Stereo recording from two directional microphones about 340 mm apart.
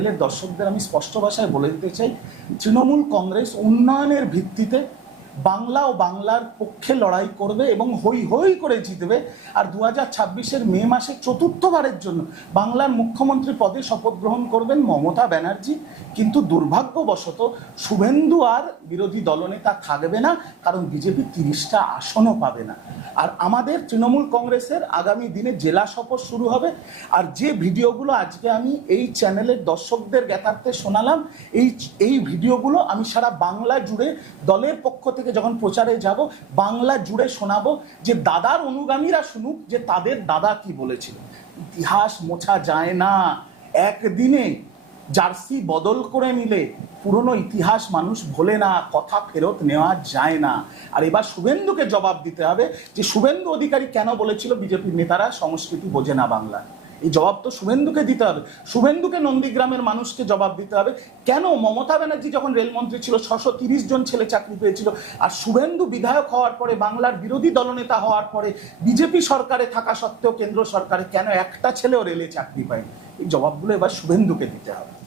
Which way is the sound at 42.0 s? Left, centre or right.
Centre.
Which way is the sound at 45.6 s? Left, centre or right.
Centre.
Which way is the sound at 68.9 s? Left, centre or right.
Centre.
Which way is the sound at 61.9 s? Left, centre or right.
Centre.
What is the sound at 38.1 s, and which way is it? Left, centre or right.
Speech, centre.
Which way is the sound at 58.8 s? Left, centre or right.
Centre.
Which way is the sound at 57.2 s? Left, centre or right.
Centre.